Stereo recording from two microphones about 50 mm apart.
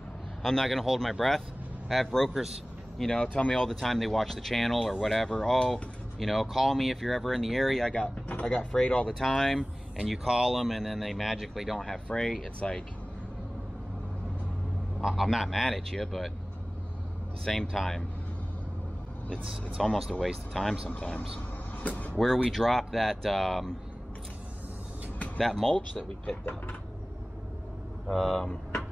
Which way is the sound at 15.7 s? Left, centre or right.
Centre.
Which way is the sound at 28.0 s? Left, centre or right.
Centre.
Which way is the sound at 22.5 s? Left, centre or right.
Centre.